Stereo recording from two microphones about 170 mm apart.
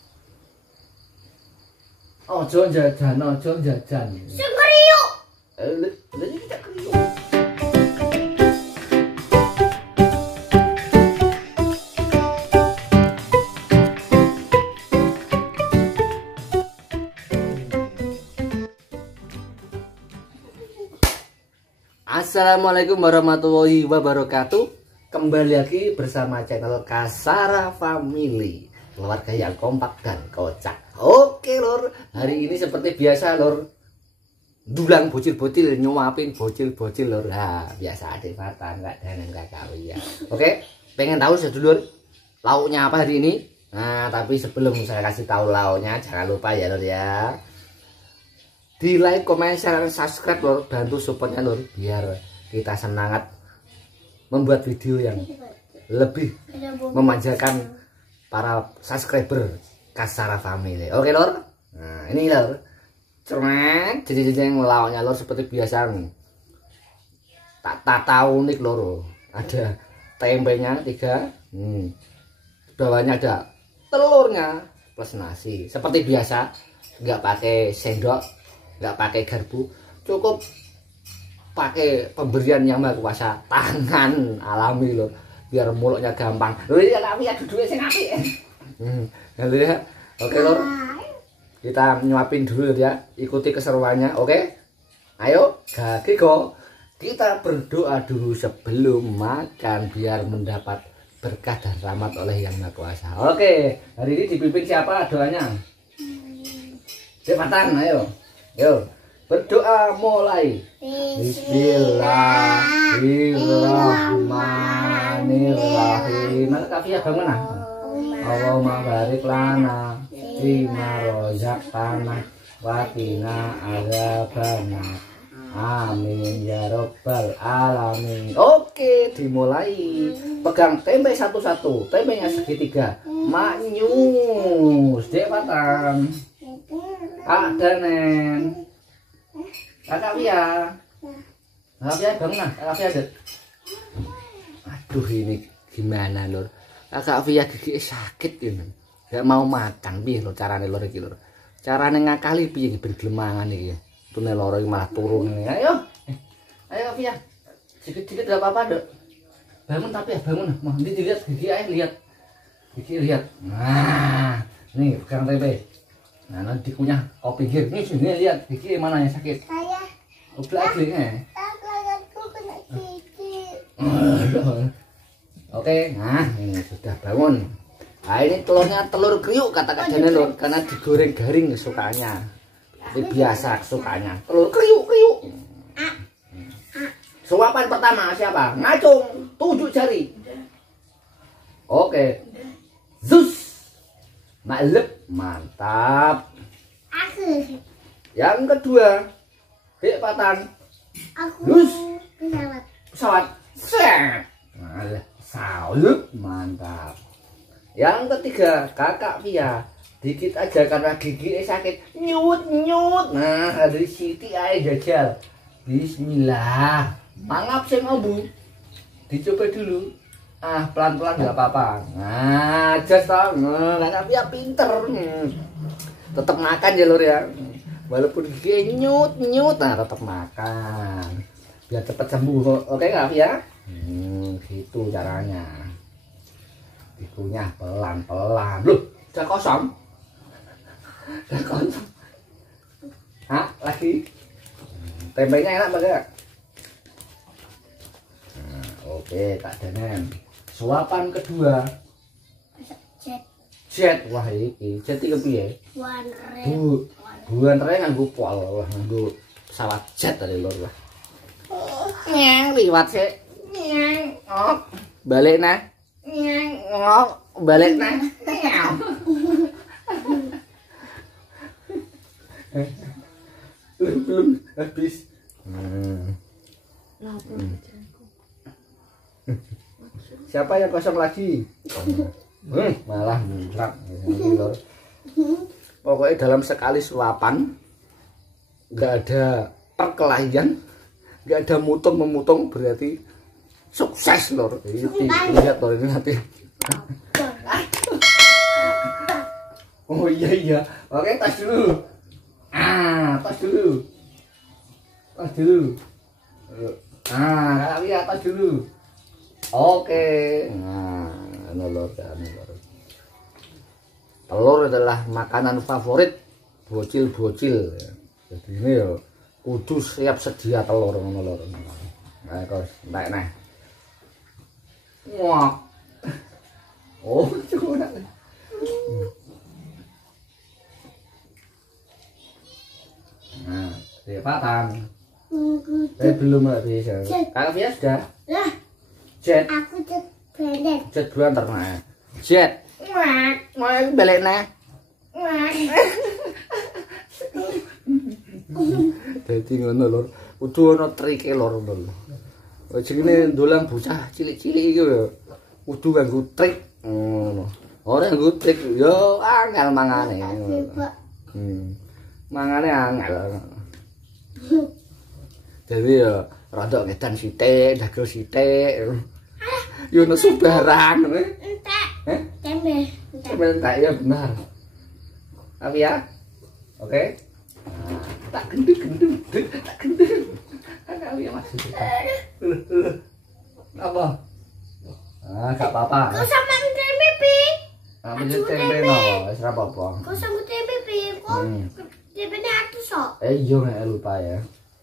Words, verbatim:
Oh, Jonjatan, oh, Jonjatan. Sangkariyo! Eh, lagi kita keriyo. Assalamualaikum warahmatullahi wabarakatuh. Kembali lagi bersama channel Kasara Family, keluarga yang kompak dan kocak. Oke lor, hari ini seperti biasa lor, dulang bocil-bocil nyuapin bocil-bocil lor. Nah, biasa adik mata enggak dan enggak kawin ya. Oke, pengen tahu sedulur lauknya apa hari ini? Nah, tapi sebelum saya kasih tahu lauknya, jangan lupa ya lor ya, di like, komen, share, subscribe lor, bantu supportnya lor, biar kita semangat membuat video yang lebih memanjakan para subscriber Kasara Family. Oke lor, nah ini lor, cermet, jadi yang lauknya lor seperti biasa nih, tak tata unik lor, ada tempenya tiga, hmm. bawahnya ada telurnya plus nasi, seperti biasa, nggak pakai sendok, nggak pakai garpu, cukup pakai pemberian yang maha kuasa, tangan alami loh, biar mulutnya gampang. Loh ya kami ya duduknya sing apik. Hmm, ya. Oke lor, kita nyuapin dulu ya, ikuti keseruannya. Oke, ayo gagigo, kita berdoa dulu sebelum makan biar mendapat berkah dan rahmat oleh yang maha kuasa. Oke, hari ini dipimpin siapa doanya? Cepatan, ayo, yuk. Berdoa mulai. Bismillahirrahmanirrahim. Mana kafiah bangun ah? Allahumma barik lana fima rozaqtana wa qina adzabannar. Amin ya rabbal alamin. Oke, dimulai. Pegang tempe satu-satu. Tempenya segitiga. Manyus, depatan. Kak Danen. Kakak Fia, Kakak Fia bangun lah, Kakak Fia ada. Aduh ini gimana lor, Kakak Fia gigi sakit ini, gak mau makan piye lor carane lor iki lor, carane ngakali piye ben glemangan iki, tune loro iki malah turun ini. Ayo, ayo Fia, sedikit-sedikit gak apa-apa dok, bangun tapi ya bangun, mau nanti dilihat gigi aja lihat, gigi lihat, nah nih pegang tempe. Nah nanti dikunyah kopi gir, nih sini lihat gigi mana yang sakit. Saya. Udah lagi nih. Tanganku kena gigi. Oke, nah ini sudah bangun. Nah ini telurnya telur kriuk kata Kak Dana lor, karena digoreng garing sukanya. Ini biasa sukanya telur kriuk kriuk. Suapan pertama siapa? Ngacung tujuh jari. Oke. Zus. Malep, mantap. Aku. Yang kedua, hek patan. Aku. Lus. Pesawat. Pesawat. Set. Malah, salut, mantap. Yang ketiga, kakak Via. Dikit aja karena gigi sakit. Nyut nyut. Nah, dari Siti ae jajal. Bismillah. Mangap sing obu. Dicoba dulu. Ah, pelan-pelan nggak apa-apa. Nah, just tau. Nah, kakak Via pinter. Hmm. Tetap makan ya lur ya. Walaupun gigi nyut nyut, nah tetap makan. Biar cepat sembuh. Oke nggak Via? Hmm, gitu caranya. Dikunyah pelan-pelan. Loh, udah kosong. Udah kosong. Hah, lagi. Tempenya enak banget. Nah, oke, Kak Danen. Suapan kedua. Jet. Jet, wah iki. Jet iki piye? Buan re. Bu, buan re nganggo pol, nganggo pesawat jet tadi lur lah. Nyeng liwat sih. Nyeng. Oh, balik nah. Oh, balik nah. Belum belum habis. Hmm. Hmm. Siapa yang kosong lagi? Hmm, malah muncrat. Pokoknya dalam sekali suapan nggak ada perkelahian, nggak ada mutung memutung, berarti sukses lor. Lihat lor ini nanti. Oh iya iya. Oke, tas dulu. Ah, tas dulu. Tas dulu. Ah, lihat tas dulu. Oke. Nah, lor kan lor. Telur adalah makanan favorit bocil-bocil. Jadi ini ya kudu siap sedia telur ngono lor. Nah, kos, naik nah. Wah. Oh, coba. Nah, dia patang. Eh belum bisa. Kalau dia sudah. Lah. Jet. Aku jet belen. Jet bulan ternak. Jet. Wah, mau balik nah. Wah. Jadi ngono lur. Kudu ana trike lur ngono. Jenenge dolan bocah cilik-cilik iki ya. Kudu nganggo trik ngono. Ora nganggo trik yo angel mangane. Hmm. Mangane angel. Jadi ya rada ngedan sithik, dagel sithik. Yo nesu barang ngono. Entek. Heh? Tembe. Tembe entek ya benar. Apa ya? Oke. Nah, tak gendut-gendut, tak gendut. Apa ya maksud kita? Apa? Ah, gak apa-apa. Kau sama tembe pi. Kamu tembe no, wis ora apa-apa. Kau sama tembe pi, kok. Tembe ne atuh sok. Eh, yo nek lupa ya.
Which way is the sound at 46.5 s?
20° left (ahead or behind).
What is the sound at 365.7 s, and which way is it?
Speech, 25° left (ahead or behind).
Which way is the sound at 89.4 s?
20° left (ahead or behind).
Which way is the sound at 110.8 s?
10° right (ahead or behind).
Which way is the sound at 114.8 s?
10° right (ahead or behind).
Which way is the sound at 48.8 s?
25° left (ahead or behind).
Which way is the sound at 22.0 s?
20° left (ahead or behind).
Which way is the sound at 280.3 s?
20° left (ahead or behind).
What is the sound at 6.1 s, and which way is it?
Music, centre (ahead or behind).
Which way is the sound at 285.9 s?
20° left (ahead or behind).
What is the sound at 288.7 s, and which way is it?
Speech, 20° left (ahead or behind).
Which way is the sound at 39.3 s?
20° left (ahead or behind).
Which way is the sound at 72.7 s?
25° left (ahead or behind).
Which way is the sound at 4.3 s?
10° right (ahead or behind).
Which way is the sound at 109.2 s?
15° left (ahead or behind).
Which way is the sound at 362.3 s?
15° left (ahead or behind).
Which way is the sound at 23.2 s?
20° left (ahead or behind).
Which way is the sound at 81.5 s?
20° left (ahead or behind).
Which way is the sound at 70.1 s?
20° left (ahead or behind).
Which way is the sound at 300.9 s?
20° left (ahead or behind).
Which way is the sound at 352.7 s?
25° left (ahead or behind).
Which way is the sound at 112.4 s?
5° left (ahead or behind).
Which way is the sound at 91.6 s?
20° left (ahead or behind).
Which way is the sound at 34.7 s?
20° left (ahead or behind).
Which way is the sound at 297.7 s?
Centre (ahead or behind).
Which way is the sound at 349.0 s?
20° left (ahead or behind).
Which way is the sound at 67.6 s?
20° left (ahead or behind).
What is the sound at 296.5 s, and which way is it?
Speech, centre (ahead or behind).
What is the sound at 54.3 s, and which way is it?
Speech, 20° left (ahead or behind).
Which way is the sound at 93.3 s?
20° left (ahead or behind).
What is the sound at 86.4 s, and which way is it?
Speech, 10° left (ahead or behind).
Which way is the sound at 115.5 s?
Centre (ahead or behind).